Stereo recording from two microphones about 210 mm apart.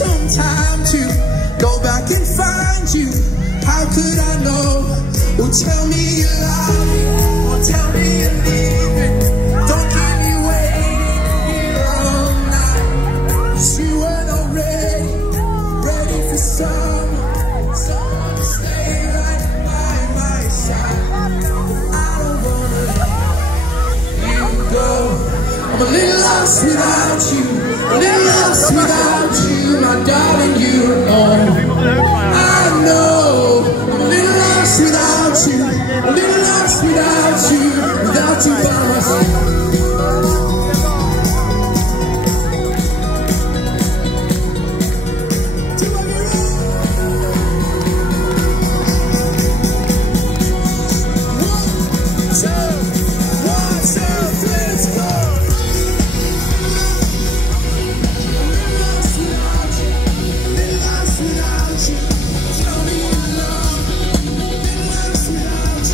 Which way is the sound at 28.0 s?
40° left (ahead or behind).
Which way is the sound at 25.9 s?
45° left (ahead or behind).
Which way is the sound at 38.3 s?
40° left (ahead or behind).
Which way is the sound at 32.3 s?
50° left (ahead or behind).